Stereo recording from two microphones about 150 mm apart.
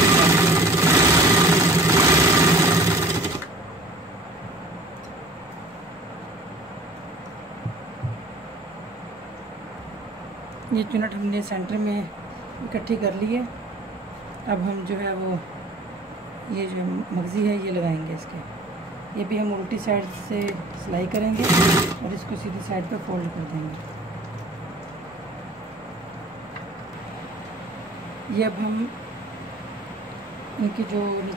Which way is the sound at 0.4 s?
15° right (ahead or behind).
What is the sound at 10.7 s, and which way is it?
Speech, 90° right.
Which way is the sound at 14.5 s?
90° right.